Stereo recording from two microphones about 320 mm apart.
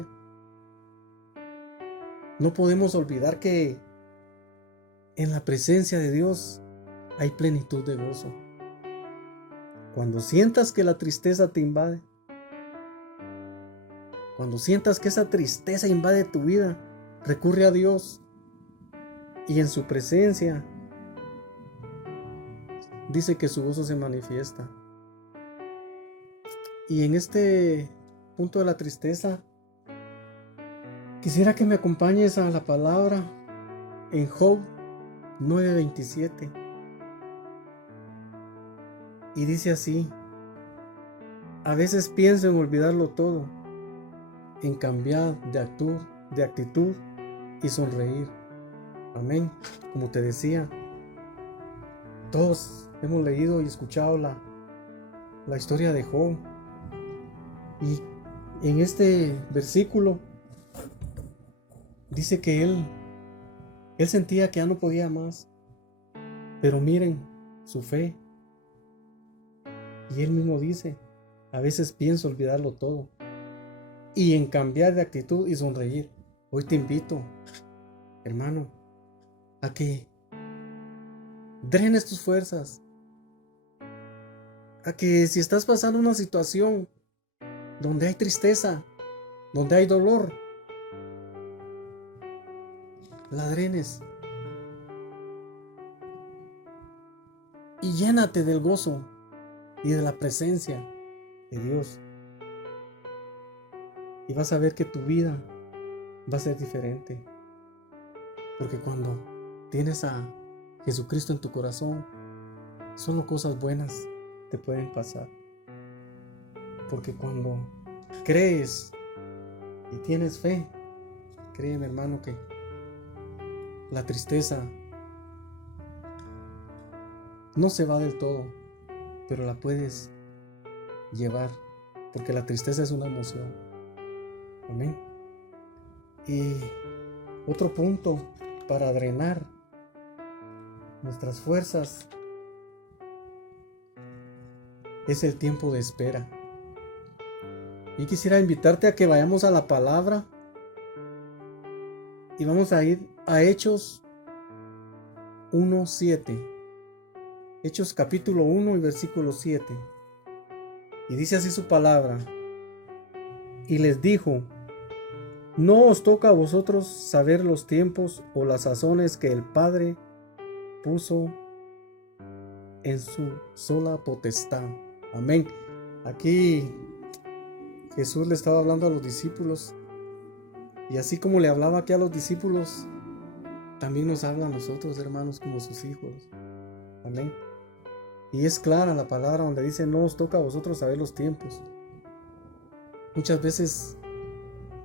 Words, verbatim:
No podemos olvidar que en la presencia de Dios hay plenitud de gozo. Cuando sientas que la tristeza te invade, cuando sientas que esa tristeza invade tu vida, recurre a Dios y en su presencia dice que su gozo se manifiesta. Y en este punto de la tristeza, quisiera que me acompañes a la palabra en Job nueve veintisiete. Y dice así: a veces pienso en olvidarlo todo, en cambiar de actitud, de actitud y sonreír. Amén. Como te decía, todos hemos leído y escuchado la, la historia de Job. Y en este versículo dice que él, él sentía que ya no podía más. Pero miren su fe. Y él mismo dice: a veces pienso olvidarlo todo y en cambiar de actitud y sonreír. Hoy te invito, hermano, a que drenes tus fuerzas, a que si estás pasando una situación donde hay tristeza, donde hay dolor, la drenes y llénate del gozo y de la presencia de Dios, y vas a ver que tu vida va a ser diferente, porque cuando tienes a Jesucristo en tu corazón, solo cosas buenas te pueden pasar, porque cuando crees y tienes fe, créeme, hermano, que la tristeza no se va del todo, pero la puedes llevar, porque la tristeza es una emoción. Amén. Y otro punto para drenar nuestras fuerzas es el tiempo de espera. Y quisiera invitarte a que vayamos a la palabra y vamos a ir a Hechos uno siete. Hechos capítulo uno y versículo siete. Y dice así su palabra: y les dijo: no os toca a vosotros saber los tiempos o las sazones que el Padre puso en su sola potestad. Amén. Aquí Jesús le estaba hablando a los discípulos, y así como le hablaba aquí a los discípulos, también nos habla a nosotros, hermanos, como sus hijos. Amén. Y es clara la palabra donde dice: no os toca a vosotros saber los tiempos. Muchas veces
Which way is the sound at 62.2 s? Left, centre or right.
Left.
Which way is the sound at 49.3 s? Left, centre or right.
Left.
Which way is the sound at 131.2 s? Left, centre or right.
Left.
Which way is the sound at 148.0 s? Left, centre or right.
Left.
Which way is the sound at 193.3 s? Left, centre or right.
Left.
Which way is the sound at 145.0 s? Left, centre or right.
Left.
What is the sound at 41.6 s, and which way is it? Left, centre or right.
Speech, left.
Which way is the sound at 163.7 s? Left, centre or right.
Left.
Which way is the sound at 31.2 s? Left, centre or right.
Left.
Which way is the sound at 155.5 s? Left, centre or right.
Left.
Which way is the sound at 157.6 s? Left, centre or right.
Left.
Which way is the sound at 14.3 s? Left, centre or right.
Left.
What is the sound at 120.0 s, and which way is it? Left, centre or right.
Speech, left.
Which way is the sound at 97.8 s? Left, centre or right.
Left.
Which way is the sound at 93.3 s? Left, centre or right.
Left.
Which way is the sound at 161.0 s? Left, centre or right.
Left.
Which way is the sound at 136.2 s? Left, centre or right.
Left.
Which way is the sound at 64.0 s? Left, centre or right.
Left.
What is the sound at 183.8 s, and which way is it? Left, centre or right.
Speech, left.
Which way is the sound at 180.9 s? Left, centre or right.
Left.